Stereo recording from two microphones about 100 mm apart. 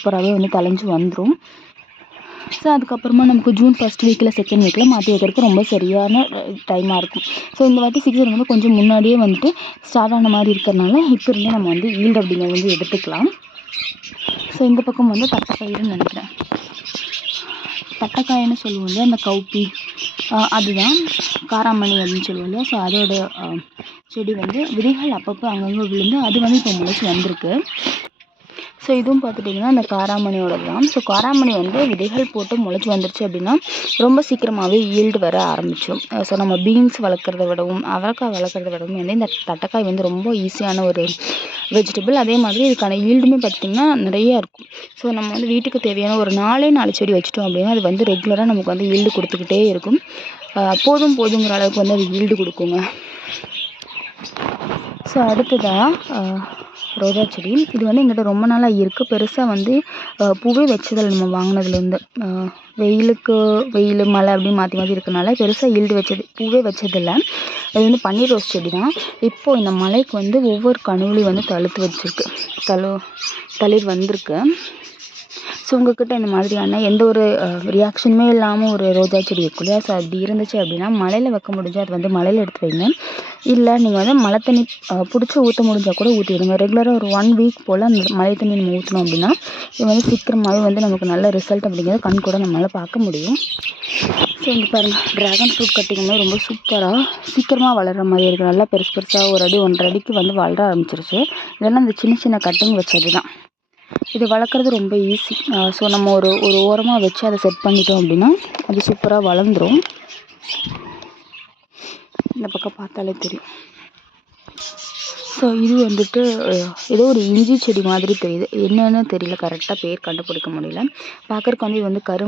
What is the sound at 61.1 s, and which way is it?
Speech, 10° left (ahead or behind).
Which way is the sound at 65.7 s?
15° left (ahead or behind).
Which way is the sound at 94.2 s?
35° left (ahead or behind).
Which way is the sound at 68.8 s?
Centre (ahead or behind).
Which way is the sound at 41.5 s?
15° right (ahead or behind).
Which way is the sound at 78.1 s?
25° left (ahead or behind).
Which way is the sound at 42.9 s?
5° right (ahead or behind).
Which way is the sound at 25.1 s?
25° right (ahead or behind).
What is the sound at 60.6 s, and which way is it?
Speech, 20° left (ahead or behind).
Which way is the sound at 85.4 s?
25° left (ahead or behind).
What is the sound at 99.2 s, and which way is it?
Speech, 40° left (ahead or behind).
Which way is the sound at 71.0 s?
20° left (ahead or behind).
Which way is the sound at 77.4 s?
5° left (ahead or behind).